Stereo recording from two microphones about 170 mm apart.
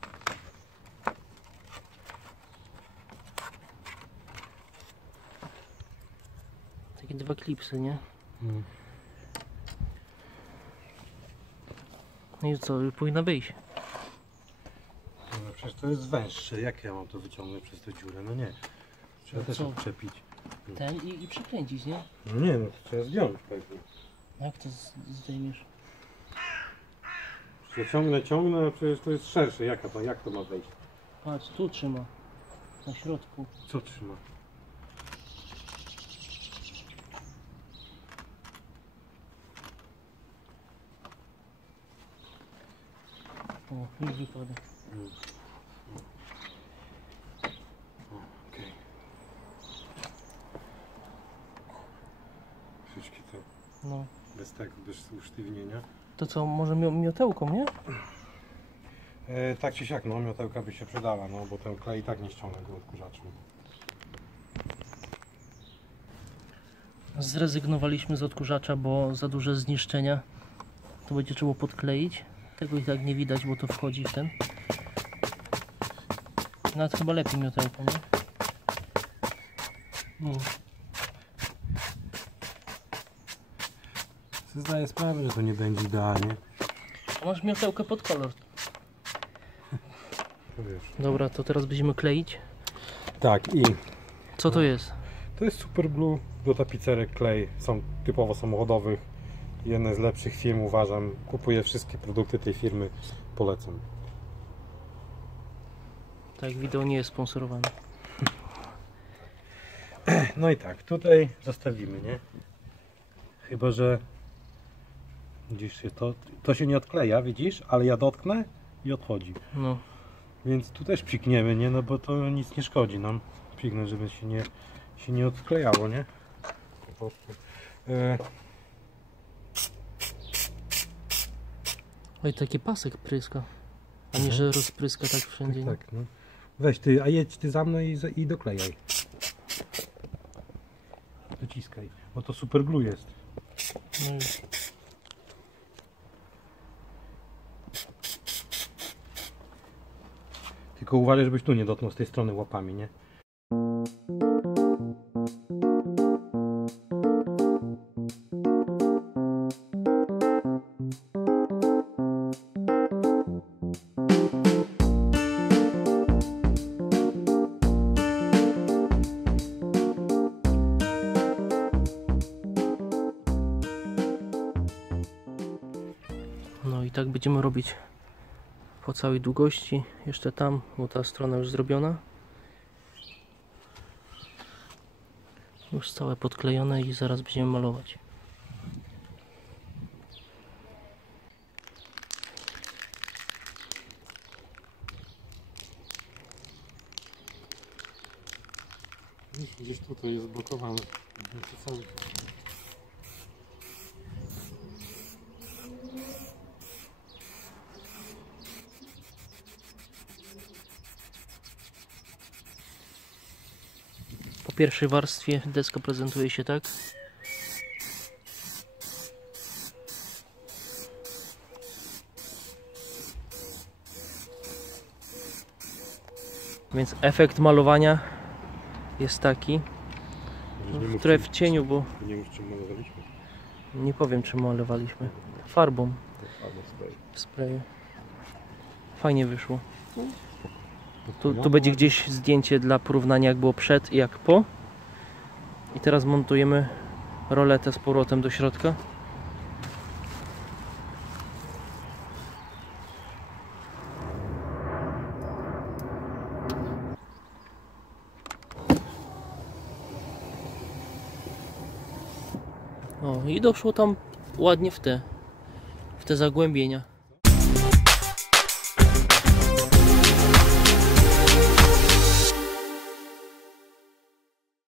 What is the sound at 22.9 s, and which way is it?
Speech, 15° left (ahead or behind).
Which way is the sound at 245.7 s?
10° right (ahead or behind).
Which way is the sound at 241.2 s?
10° right (ahead or behind).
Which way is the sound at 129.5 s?
15° right (ahead or behind).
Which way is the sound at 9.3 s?
55° left (ahead or behind).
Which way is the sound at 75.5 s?
15° right (ahead or behind).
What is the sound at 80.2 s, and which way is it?
Speech, 15° right (ahead or behind).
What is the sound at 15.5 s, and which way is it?
Speech, 5° left (ahead or behind).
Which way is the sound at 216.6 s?
25° right (ahead or behind).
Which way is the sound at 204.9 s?
10° right (ahead or behind).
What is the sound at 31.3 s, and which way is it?
Speech, 35° right (ahead or behind).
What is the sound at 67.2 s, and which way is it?
Speech, 5° right (ahead or behind).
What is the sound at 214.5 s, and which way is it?
Speech, 10° right (ahead or behind).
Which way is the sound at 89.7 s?
10° right (ahead or behind).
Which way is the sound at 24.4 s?
45° right (ahead or behind).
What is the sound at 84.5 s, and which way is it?
Speech, 15° right (ahead or behind).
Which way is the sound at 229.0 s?
10° right (ahead or behind).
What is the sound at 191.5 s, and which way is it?
Crumpling, 20° left (ahead or behind).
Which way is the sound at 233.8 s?
15° right (ahead or behind).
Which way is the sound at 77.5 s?
20° right (ahead or behind).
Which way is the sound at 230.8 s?
10° right (ahead or behind).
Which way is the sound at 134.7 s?
25° right (ahead or behind).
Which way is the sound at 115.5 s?
15° left (ahead or behind).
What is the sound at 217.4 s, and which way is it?
Spray, 20° right (ahead or behind).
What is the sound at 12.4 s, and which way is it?
Speech, 10° right (ahead or behind).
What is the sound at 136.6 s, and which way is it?
Speech, 20° left (ahead or behind).